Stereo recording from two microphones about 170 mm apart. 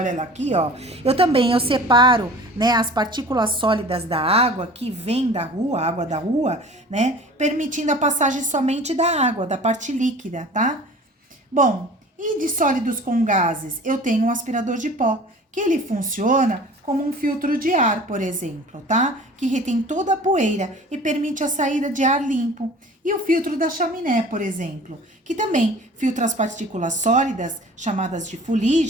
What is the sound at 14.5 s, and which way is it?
A woman's voice, 50° right (ahead or behind).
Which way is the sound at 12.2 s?
55° right (ahead or behind).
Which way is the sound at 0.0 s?
45° right (ahead or behind).